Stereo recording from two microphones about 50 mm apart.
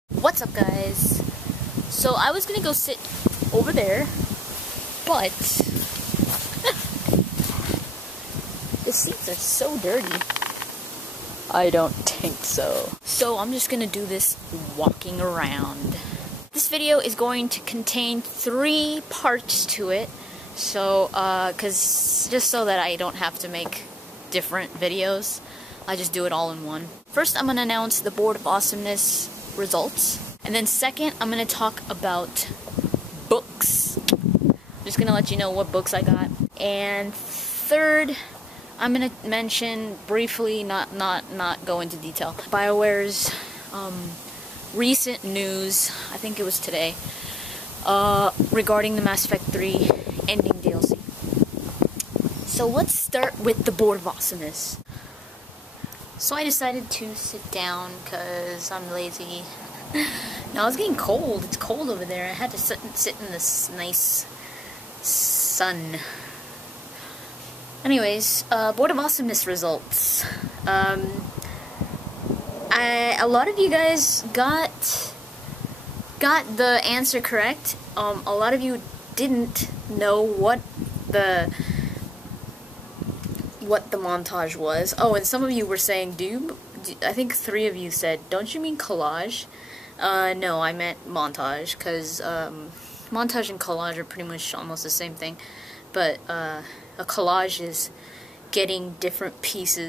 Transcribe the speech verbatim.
What's up, guys? So I was gonna go sit over there, but the seats are so dirty. I don't think so. So I'm just gonna do this walking around. This video is going to contain three parts to it, so uh, cause just so that I don't have to make different videos, I just do it all in one. First, I'm gonna announce the Board of Awesomeness results, and then second, I'm gonna talk about books. I'm just gonna let you know what books I got, and third, I'm gonna mention briefly, not not not go into detail, BioWare's um, recent news. I think it was today, uh, regarding the Mass Effect three ending D L C. So let's start with the Board of Awesomeness. So I decided to sit down because I'm lazy. Now it's getting cold. It's cold over there. I had to sit, sit in this nice sun. Anyways, uh, Board of Awesomeness results. Um, I, a lot of you guys got got the answer correct. Um, a lot of you didn't know what the what the montage was. Oh, and some of you were saying, do you, do, I think three of you said, don't you mean collage? Uh, no, I meant montage, because um, montage and collage are pretty much almost the same thing, but uh, a collage is getting different pieces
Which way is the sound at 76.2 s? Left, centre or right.
Centre.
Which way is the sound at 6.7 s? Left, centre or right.
Centre.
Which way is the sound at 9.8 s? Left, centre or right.
Centre.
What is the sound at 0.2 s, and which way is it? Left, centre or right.
Speech, centre.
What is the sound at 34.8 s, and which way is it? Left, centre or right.
Speech, centre.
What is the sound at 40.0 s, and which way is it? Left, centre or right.
Speech, centre.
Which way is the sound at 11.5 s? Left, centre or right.
Centre.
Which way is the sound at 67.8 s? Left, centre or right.
Centre.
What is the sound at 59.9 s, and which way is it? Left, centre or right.
A woman's voice, centre.